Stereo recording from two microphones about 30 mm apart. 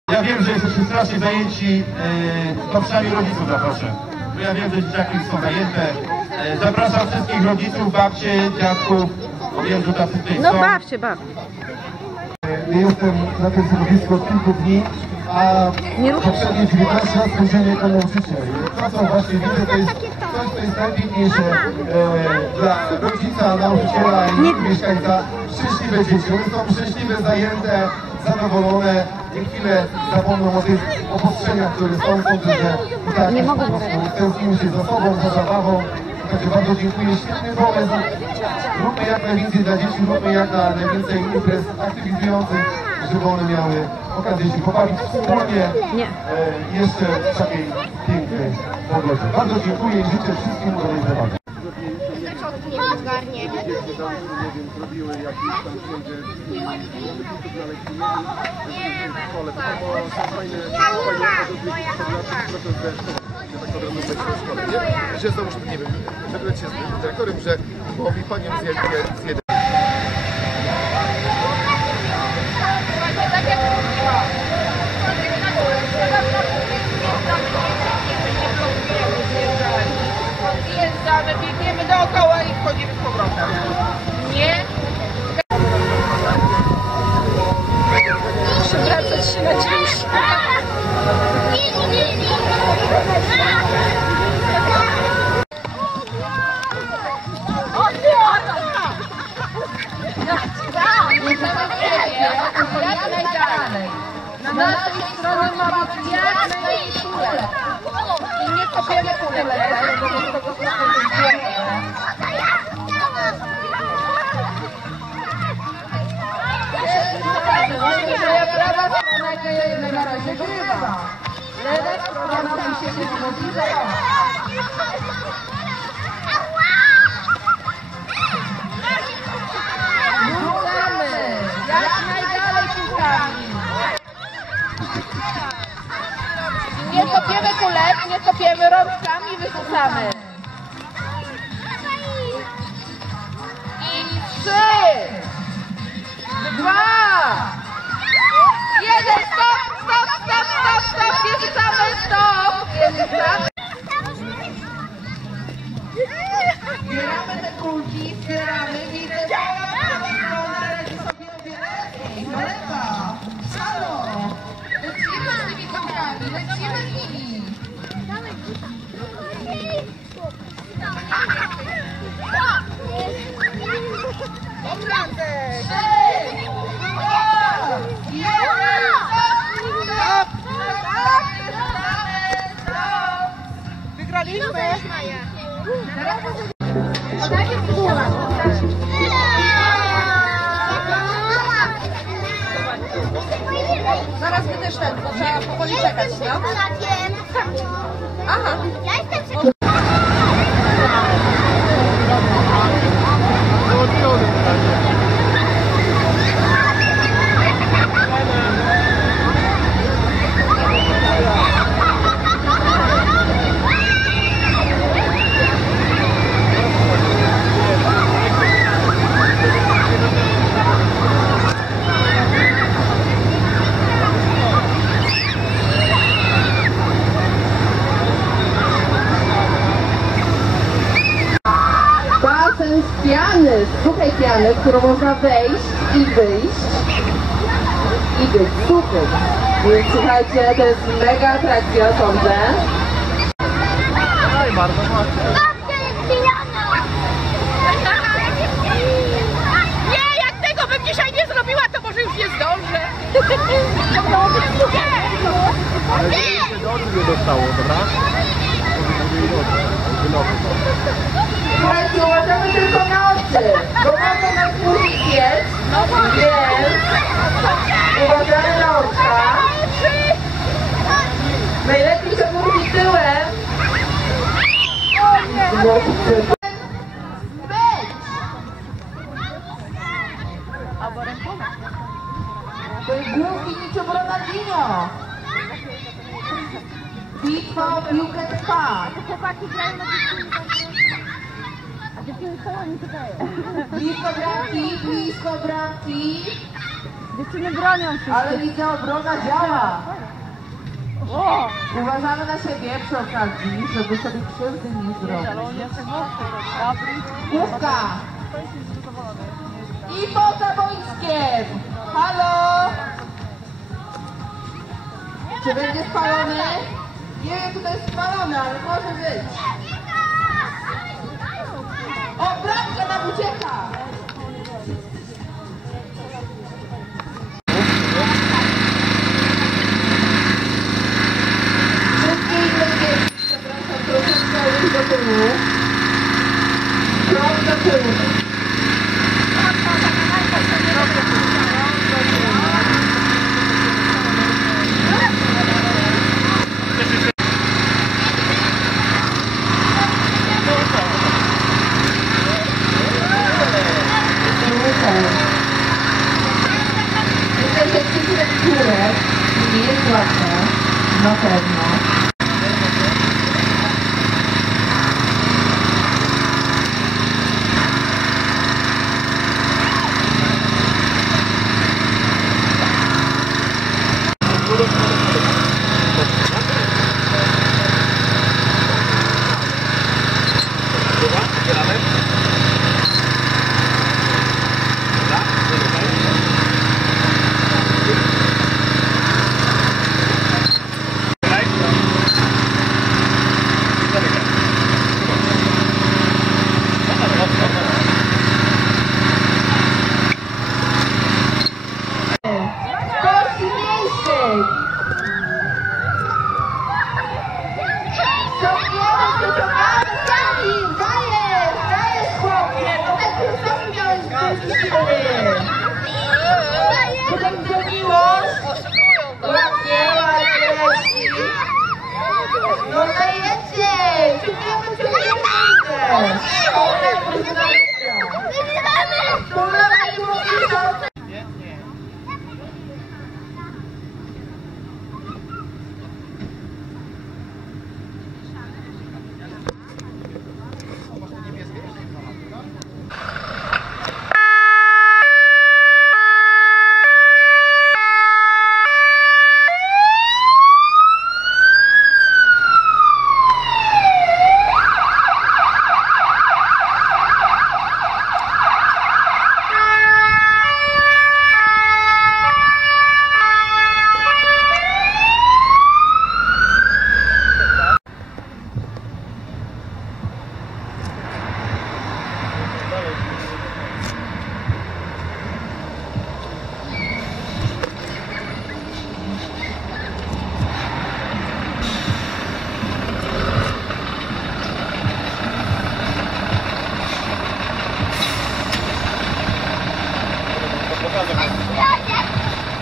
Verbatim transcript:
Ja wiem, że jesteście strasznie zajęci e, proszami rodziców, zaproszę. Ja wiem, że dzieciaki są zajęte. E, zapraszam wszystkich rodziców, babcie, dziadków. Wiem, że tacy tutaj są. No baw się, baw. Ja jestem na tym stanowisku od kilku dni, a poprzednie dziewiętnaście lat spędziłem jako nauczyciel. To, co właśnie widzę, to jest coś, co jest najpiękniejsze e, dla rodzica, nauczyciela i mieszkańca. Szczęśliwe dzieci. One są szczęśliwe, zajęte, zadowolone. Nie chwilę zapomną o tych obostrzeniach, które są. Sądzę, że i tak nie mogą tęskniły się za sobą, za zabawą. Także bardzo dziękuję. Świetny pomysł. Róbmy jak najwięcej dla dzieci, róbmy jak na najwięcej imprez aktywizujących, żeby one miały okazję się pobawić wspólnie e, jeszcze w takiej pięknej pogodzie. Bardzo dziękuję i życzę wszystkim udanej zabawy. Że załóżmy, nie wiem, zapytać się z dyrektorem, że mówi panią z jeden. Odjeżdżamy, biegniemy dookoła i wchodzimy z powrotem. Nie? Przewracać się na dziś. Jak najdalej. Na naszej stronie ma być jak najdalej. I nie kopiemy kulę. Prawa strona na razie grywa. Lewa strona musi się zmobilizować. Rzucamy! Jak najdalej piłkami! Nie kopiemy kulek, nie kopiemy rączkami, wyrzucamy. I trzy, dwa, jeden, stop, stop, stop, stop, stop, wyrzucamy, stop, wyrzucamy. Zbieramy te kulki, zbieramy i te Lewa! Halo! Lecimy z tymi kulkami, lecimy z nimi! Dobrze! Trzy! Dwa! Jeden! Stop! Stop! Stop! Wygraliśmy! Zaraz my też ten, bo trzeba powoli czekać, no? Aha. Ja jestem z piany, z suchej piany, w którą można wejść i wyjść i być suchym. Więc słuchajcie, to jest mega atrakcja, sądzę. Oj, bardzo ładnie. Nie, jak tego bym dzisiaj nie zrobiła, to może Nie zdążę. Ale to jeszcze do odwrót nie dostało, dobra? Słuchajcie, uważamy tylko na oczy, bo mogą nas burzyć pies, więc uważamy na oczka. Najlepiej się burzyć tyłem. To jest głupi niczym Ronaldinho. Bitwa o piłkę trwa. Chłopaki grają na a dziewczyny co oni tutaj? Blisko bramki, blisko bramki. Dziewczyny bronią się. Ale widzę, obrona działa. O! Uważamy na siebie przy okazji, żeby sobie krzywdy nie zrobić. Główka! I poza boiskiem! Halo! Czy będzie spalony? Nie wiem, czy to jest spalone, ale może być. O, bramka nam ucieka! Wszystkie inne dzieci, przepraszam, troszeczkę już do tyłu. Krok do tyłu. Nie jest łatwe, na pewno.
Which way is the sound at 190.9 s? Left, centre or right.
Centre.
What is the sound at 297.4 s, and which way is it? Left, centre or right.
Speech, centre.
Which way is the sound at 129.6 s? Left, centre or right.
Centre.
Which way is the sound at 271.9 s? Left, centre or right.
Left.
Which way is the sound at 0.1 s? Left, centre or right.
Centre.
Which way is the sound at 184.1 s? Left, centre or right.
Centre.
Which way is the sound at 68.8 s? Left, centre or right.
Left.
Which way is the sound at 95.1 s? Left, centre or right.
Centre.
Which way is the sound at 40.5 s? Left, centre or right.
Centre.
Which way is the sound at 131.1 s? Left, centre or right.
Left.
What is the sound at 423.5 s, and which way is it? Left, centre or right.
Children playing, centre.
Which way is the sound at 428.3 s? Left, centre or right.
Centre.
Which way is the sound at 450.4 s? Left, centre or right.
Centre.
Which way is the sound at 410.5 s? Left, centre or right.
Centre.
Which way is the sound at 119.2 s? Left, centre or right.
Left.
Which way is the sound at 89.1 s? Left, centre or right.
Left.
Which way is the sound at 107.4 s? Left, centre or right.
Centre.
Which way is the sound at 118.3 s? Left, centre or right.
Left.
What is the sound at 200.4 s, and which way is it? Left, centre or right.
Water, left.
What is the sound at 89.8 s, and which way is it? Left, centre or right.
Crowd, left.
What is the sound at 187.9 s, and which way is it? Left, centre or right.
Music, left.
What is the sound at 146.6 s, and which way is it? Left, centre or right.
Honk, left.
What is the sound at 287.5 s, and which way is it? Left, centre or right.
Speech, centre.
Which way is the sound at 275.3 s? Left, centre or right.
Left.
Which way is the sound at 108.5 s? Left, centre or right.
Centre.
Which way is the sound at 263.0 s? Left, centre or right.
Left.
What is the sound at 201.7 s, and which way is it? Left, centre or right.
Vehicle, left.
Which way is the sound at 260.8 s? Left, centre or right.
Left.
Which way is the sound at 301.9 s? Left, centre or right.
Left.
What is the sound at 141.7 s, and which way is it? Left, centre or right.
Music, left.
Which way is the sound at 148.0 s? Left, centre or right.
Centre.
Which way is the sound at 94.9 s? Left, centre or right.
Left.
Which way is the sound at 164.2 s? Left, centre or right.
Centre.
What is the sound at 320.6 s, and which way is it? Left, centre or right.
Music, centre.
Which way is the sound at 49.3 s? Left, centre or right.
Left.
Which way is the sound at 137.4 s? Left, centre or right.
Left.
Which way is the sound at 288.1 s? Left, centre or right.
Left.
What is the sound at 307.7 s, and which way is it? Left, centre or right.
Speech, left.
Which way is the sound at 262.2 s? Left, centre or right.
Left.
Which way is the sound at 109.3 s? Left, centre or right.
Centre.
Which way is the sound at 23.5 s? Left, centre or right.
Centre.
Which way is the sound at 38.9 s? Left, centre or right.
Centre.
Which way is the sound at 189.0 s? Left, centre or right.
Centre.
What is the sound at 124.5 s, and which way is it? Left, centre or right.
Speech, left.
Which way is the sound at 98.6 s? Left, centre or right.
Centre.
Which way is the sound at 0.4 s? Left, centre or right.
Left.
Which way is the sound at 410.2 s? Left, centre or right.
Left.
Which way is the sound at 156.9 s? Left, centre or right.
Left.